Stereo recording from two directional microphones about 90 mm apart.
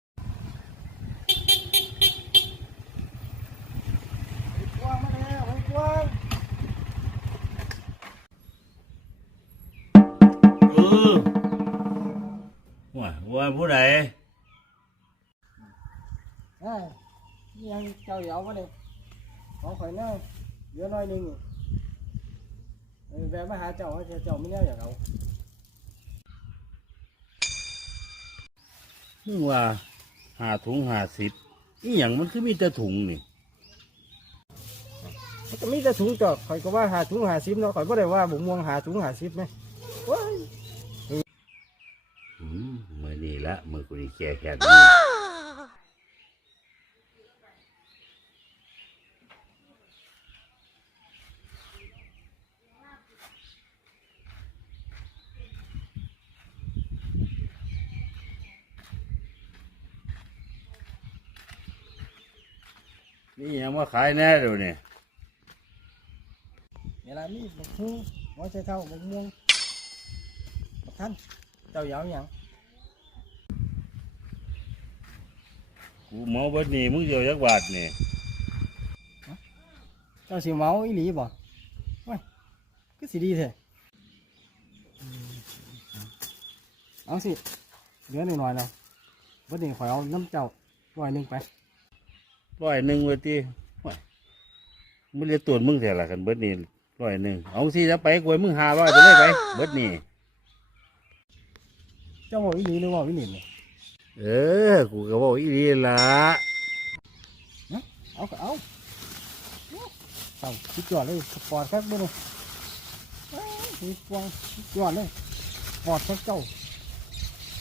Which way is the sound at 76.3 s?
80° right.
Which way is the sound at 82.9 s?
15° right (ahead or behind).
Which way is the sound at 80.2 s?
10° right (ahead or behind).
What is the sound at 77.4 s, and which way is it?
Ding, centre (ahead or behind).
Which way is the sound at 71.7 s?
20° right (ahead or behind).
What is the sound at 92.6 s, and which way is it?
Speech, 40° right (ahead or behind).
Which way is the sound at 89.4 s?
25° right (ahead or behind).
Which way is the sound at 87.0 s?
30° right (ahead or behind).